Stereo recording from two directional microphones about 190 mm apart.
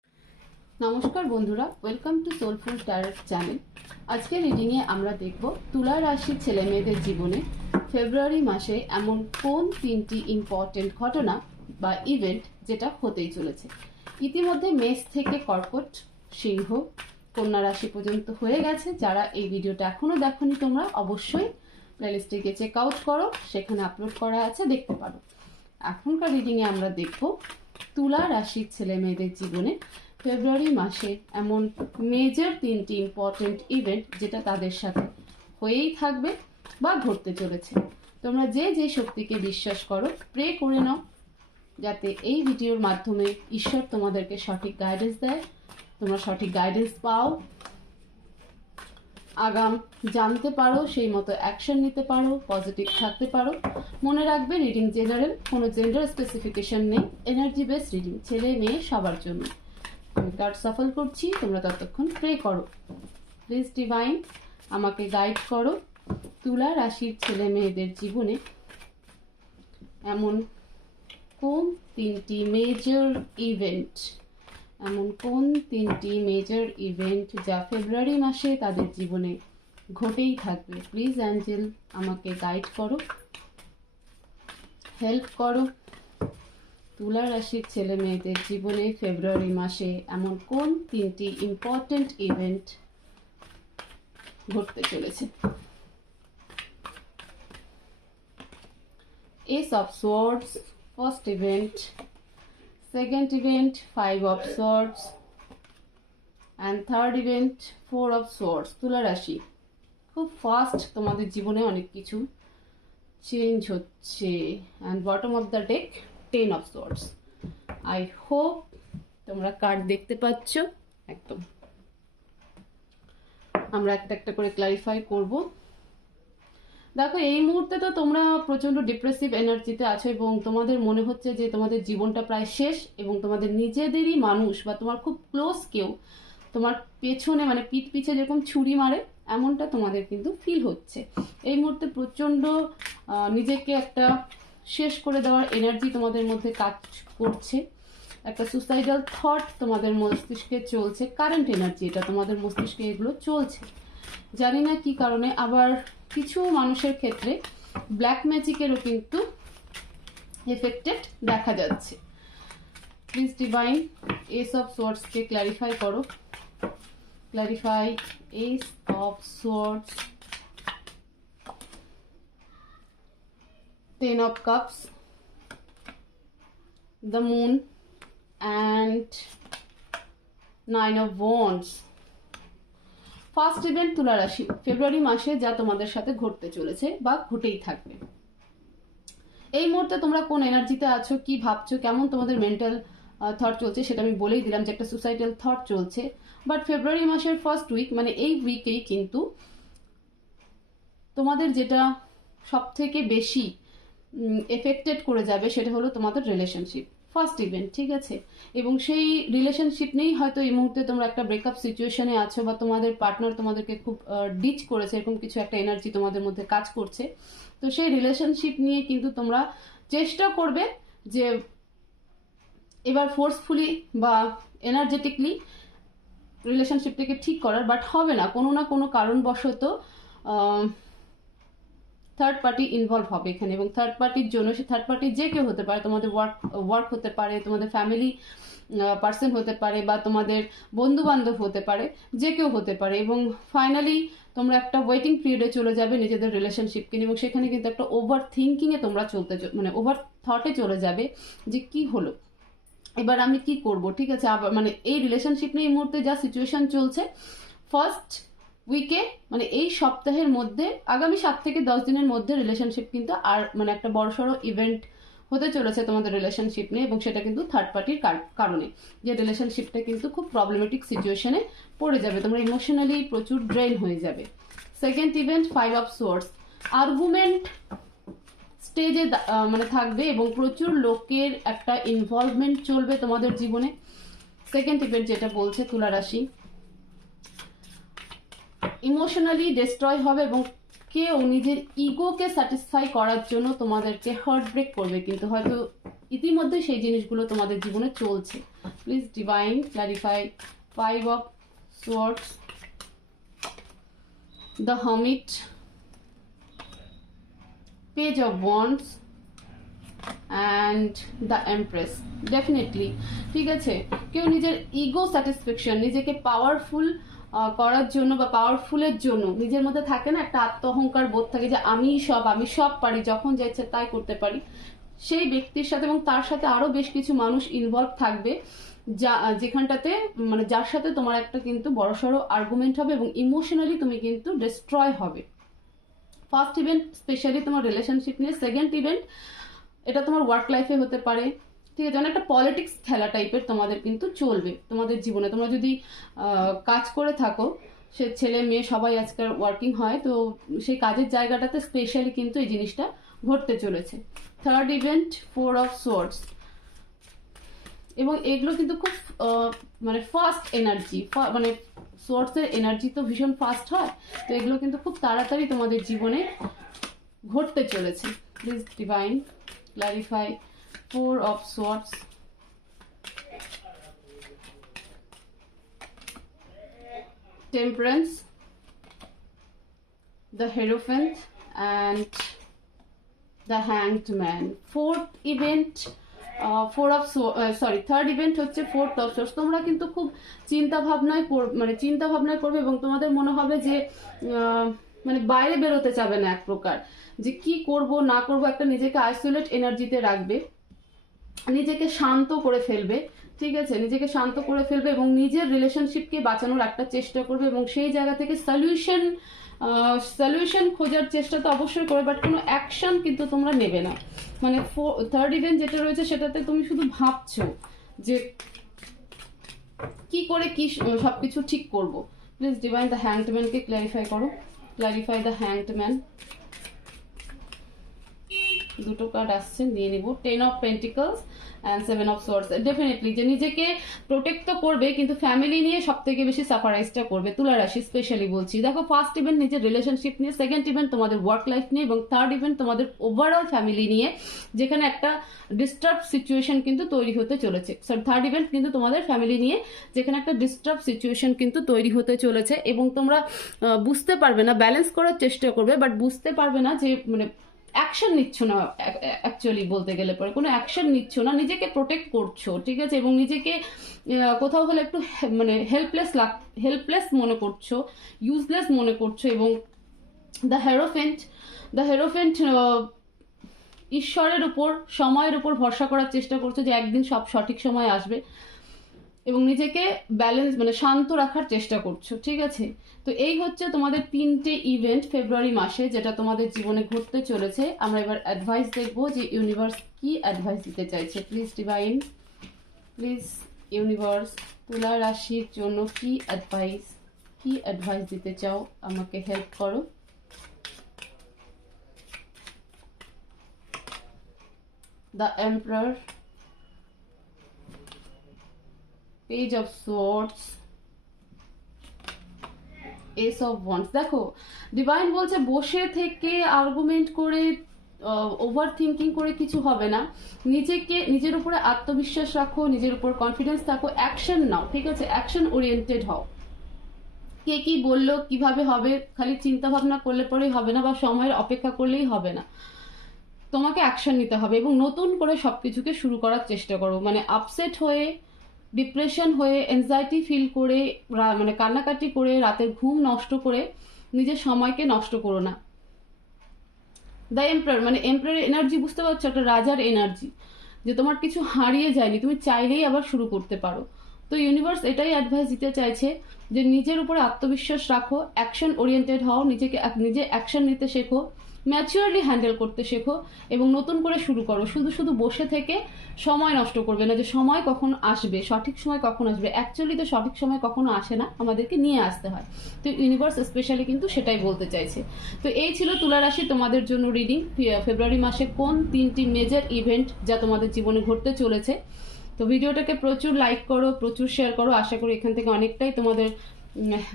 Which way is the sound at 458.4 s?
35° left (ahead or behind).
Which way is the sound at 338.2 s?
25° left (ahead or behind).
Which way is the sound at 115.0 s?
25° left (ahead or behind).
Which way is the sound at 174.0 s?
25° left (ahead or behind).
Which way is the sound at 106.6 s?
25° left (ahead or behind).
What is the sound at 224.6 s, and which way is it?
Speech, 25° left (ahead or behind).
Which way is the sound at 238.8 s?
25° left (ahead or behind).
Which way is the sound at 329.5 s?
25° left (ahead or behind).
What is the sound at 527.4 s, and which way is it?
A woman's voice, 25° left (ahead or behind).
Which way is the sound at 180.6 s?
25° left (ahead or behind).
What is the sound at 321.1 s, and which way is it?
A woman's voice, 25° left (ahead or behind).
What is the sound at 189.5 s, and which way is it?
A woman's voice, 25° left (ahead or behind).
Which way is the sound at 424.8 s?
30° left (ahead or behind).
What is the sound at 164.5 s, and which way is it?
Speech, 25° left (ahead or behind).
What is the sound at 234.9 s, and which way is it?
Speech, 25° left (ahead or behind).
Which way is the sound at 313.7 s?
25° left (ahead or behind).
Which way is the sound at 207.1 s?
25° left (ahead or behind).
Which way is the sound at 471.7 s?
30° left (ahead or behind).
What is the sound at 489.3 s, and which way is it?
Speech, 20° left (ahead or behind).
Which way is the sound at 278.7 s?
25° left (ahead or behind).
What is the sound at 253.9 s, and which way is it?
Speech, 25° left (ahead or behind).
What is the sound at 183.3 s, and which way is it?
Speech, 25° left (ahead or behind).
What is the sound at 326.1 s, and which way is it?
A woman's voice, 25° left (ahead or behind).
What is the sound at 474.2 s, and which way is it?
Speech, 30° left (ahead or behind).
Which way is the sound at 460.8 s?
35° left (ahead or behind).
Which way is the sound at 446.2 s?
30° left (ahead or behind).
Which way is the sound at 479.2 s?
30° left (ahead or behind).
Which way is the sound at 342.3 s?
25° left (ahead or behind).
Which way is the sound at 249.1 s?
25° left (ahead or behind).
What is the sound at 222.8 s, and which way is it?
Speech, 25° left (ahead or behind).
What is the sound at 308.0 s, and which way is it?
A woman's voice, 25° left (ahead or behind).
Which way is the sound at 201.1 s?
25° left (ahead or behind).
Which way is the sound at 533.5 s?
30° left (ahead or behind).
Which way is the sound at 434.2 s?
40° left (ahead or behind).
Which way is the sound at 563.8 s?
30° left (ahead or behind).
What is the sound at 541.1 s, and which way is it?
A woman's voice, 30° left (ahead or behind).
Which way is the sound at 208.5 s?
25° left (ahead or behind).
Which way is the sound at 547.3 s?
30° left (ahead or behind).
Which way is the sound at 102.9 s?
25° left (ahead or behind).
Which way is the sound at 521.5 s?
25° left (ahead or behind).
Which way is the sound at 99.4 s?
25° left (ahead or behind).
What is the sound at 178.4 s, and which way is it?
Speech, 25° left (ahead or behind).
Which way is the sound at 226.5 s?
25° left (ahead or behind).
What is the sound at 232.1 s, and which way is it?
Speech, 25° left (ahead or behind).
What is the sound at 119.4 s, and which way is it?
Speech, 40° left (ahead or behind).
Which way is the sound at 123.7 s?
20° left (ahead or behind).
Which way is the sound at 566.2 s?
30° left (ahead or behind).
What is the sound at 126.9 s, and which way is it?
Speech, 25° left (ahead or behind).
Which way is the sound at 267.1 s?
25° left (ahead or behind).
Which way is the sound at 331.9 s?
25° left (ahead or behind).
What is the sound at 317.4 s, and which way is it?
A woman's voice, 25° left (ahead or behind).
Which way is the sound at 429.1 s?
30° left (ahead or behind).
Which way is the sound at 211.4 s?
25° left (ahead or behind).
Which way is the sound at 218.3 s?
25° left (ahead or behind).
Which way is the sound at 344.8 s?
25° left (ahead or behind).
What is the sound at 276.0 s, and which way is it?
Speech, 25° left (ahead or behind).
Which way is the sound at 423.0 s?
35° left (ahead or behind).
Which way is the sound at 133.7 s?
25° left (ahead or behind).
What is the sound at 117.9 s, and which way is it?
Speech, 30° left (ahead or behind).